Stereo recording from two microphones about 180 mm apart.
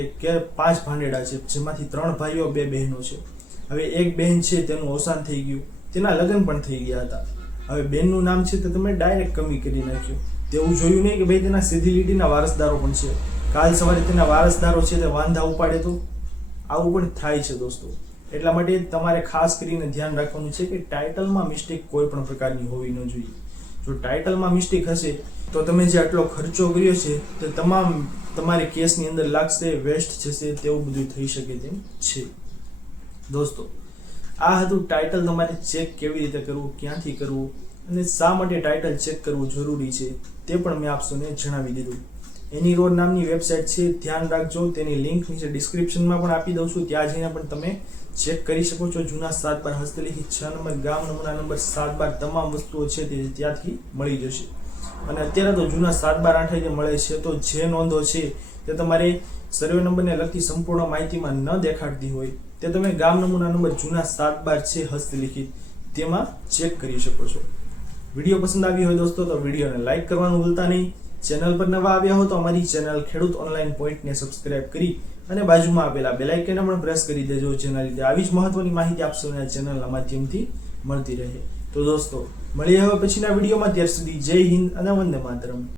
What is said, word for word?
કે પાંચ ભાનેડા છે, જેમાંથી ત્રણ ભાઈઓ બે બહેનો છે. હવે એક બહેન છે તેનું અવસાન થઈ ગયું, તેના લગ્ન પણ થઈ ગયા હતા. હવે બેનનું નામ છે તો તમે ડાયરેક્ટ કમી કરી નાખ્યું. તેવું જોયું નહીં કે ભાઈ તેના સીધી લીટીના વારસદારો પણ છે. કાલ સવારે તેના વારસદારો છે તે વાંધા ઉપાડે તો આવું પણ થાય છે દોસ્તો. એટલા માટે તમારે ખાસ કરીને ધ્યાન રાખવાનું છે કે ટાઇટલમાં મિસ્ટેક કોઈ પણ પ્રકારની હોવી ન જોઈએ. જો ટાઇટલમાં મિસ્ટેક હશે તો તમે જે આટલો ખર્ચો કર્યો છે તે તમામ તમારે કેસની અંદર લાગશે, વેસ્ટ જશે, તેવું બધું થઈ શકે તેમ છે દોસ્તો. આ હતું ટાઇટલ તમારે ચેક કેવી રીતે કરવું, ક્યાંથી કરવું અને શા માટે ટાઇટલ ચેક કરવું જરૂરી છે તે પણ મેં આપસોને જણાવી દીધું. એની રોડ નામની વેબસાઇટ છે, ધ્યાન રાખજો. તેની લિંક નીચે ડિસ્ક્રિપ્શનમાં પણ આપી દઉં છું, ત્યાં જઈને પણ તમે ચેક કરી શકો છો. જૂના સાત બાર હસ્તલિખિત છ નંબર ગામ નમૂના નંબર સાત બાર તમામ વસ્તુઓ છે તે ત્યાંથી મળી જશે. અને અત્યારે તો જૂના સાત બાર આઠ જે મળે છે, તો જે નોંધો છે તે તમારે સર્વે નંબરને લગતી સંપૂર્ણ માહિતીમાં ન દેખાડતી હોય તે તમે ગામ નમૂના નંબર જૂના સાત બાર છે હસ્તલિખિત તેમાં ચેક કરી શકો છો. વિડીયો પસંદ આવ્યો હોય દોસ્તો તો વિડીયોને લાઇક કરવાનું ભૂલતા નહીં. ચેનલ પર નવા આવ્યા હો તો અમારી ચેનલ ખેડૂત ઓનલાઈન પોઈન્ટને સબસ્ક્રાઇબ કરી અને બાજુમાં આપેલા બેલ આઇકનને પણ પ્રેસ કરી દેજો, જેના લીધે આવી જ મહત્વની માહિતી આપશો અને ચેનલના માધ્યમથી મળતી રહે. તો દોસ્તો મળીએ હવે પછીના વિડીયોમાં. ત્યાર સુધી જય હિન્દ અને વંદે માતરમ.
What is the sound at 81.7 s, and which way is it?
A man's voice, 15° left (ahead or behind).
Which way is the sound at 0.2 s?
15° left (ahead or behind).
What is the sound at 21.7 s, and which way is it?
Speech, 15° left (ahead or behind).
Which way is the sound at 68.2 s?
15° left (ahead or behind).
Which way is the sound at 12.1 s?
15° left (ahead or behind).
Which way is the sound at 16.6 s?
15° left (ahead or behind).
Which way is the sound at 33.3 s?
10° left (ahead or behind).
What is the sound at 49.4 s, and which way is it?
Speech, 15° left (ahead or behind).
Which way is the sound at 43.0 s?
15° left (ahead or behind).